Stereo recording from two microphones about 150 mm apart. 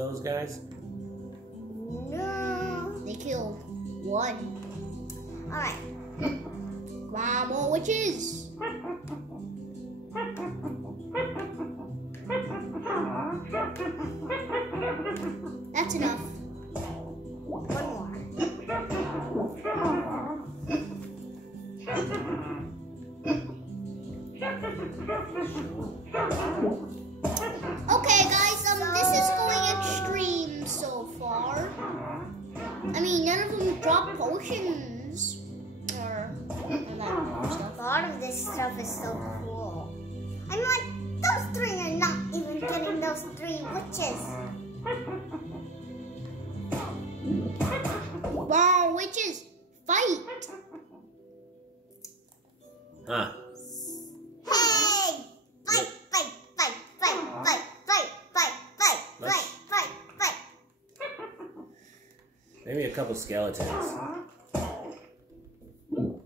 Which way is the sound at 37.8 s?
15° left (ahead or behind).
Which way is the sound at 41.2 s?
20° left (ahead or behind).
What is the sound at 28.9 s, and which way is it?
Child singing, 55° right (ahead or behind).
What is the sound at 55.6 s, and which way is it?
Babbling, 25° left (ahead or behind).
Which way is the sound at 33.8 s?
55° right (ahead or behind).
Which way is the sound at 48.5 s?
55° right (ahead or behind).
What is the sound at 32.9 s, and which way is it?
Music, 55° right (ahead or behind).